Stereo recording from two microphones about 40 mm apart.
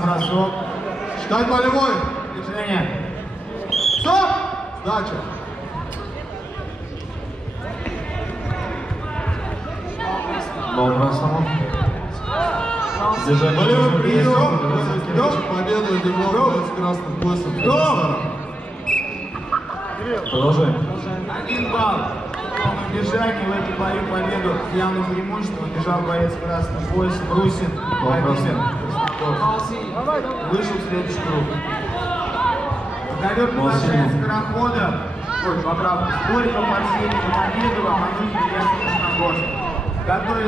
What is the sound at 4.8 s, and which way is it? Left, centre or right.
A man's voice, centre.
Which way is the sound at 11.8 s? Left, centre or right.
Centre.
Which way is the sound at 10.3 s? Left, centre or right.
Left.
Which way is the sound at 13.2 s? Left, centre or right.
Centre.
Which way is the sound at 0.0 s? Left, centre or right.
Centre.